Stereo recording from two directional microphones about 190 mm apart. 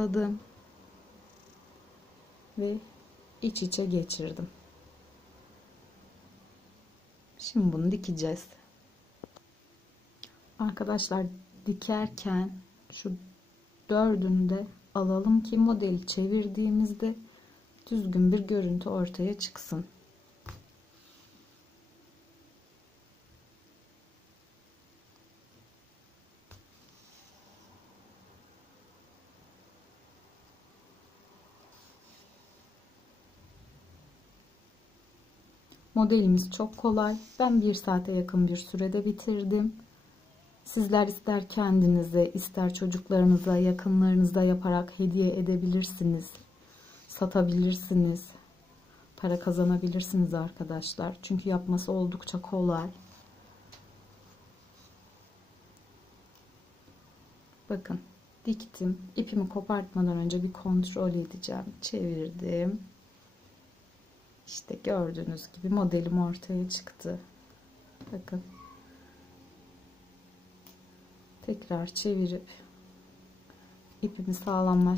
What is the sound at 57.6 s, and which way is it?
Speech, 10° left (ahead or behind).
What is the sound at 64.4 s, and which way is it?
Speech, 20° left (ahead or behind).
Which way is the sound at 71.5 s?
20° left (ahead or behind).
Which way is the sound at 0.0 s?
5° left (ahead or behind).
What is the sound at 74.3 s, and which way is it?
Speech, 25° left (ahead or behind).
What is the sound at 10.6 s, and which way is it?
Speech, 20° left (ahead or behind).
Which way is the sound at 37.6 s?
25° left (ahead or behind).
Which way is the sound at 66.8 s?
10° left (ahead or behind).